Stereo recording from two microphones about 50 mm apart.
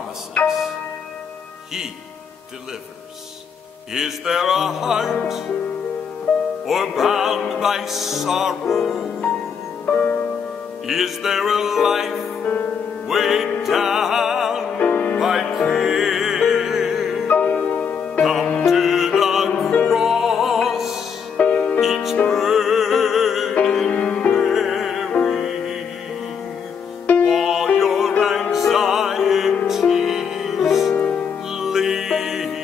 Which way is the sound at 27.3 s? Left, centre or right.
Centre.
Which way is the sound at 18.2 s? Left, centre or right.
Centre.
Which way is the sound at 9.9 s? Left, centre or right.
Left.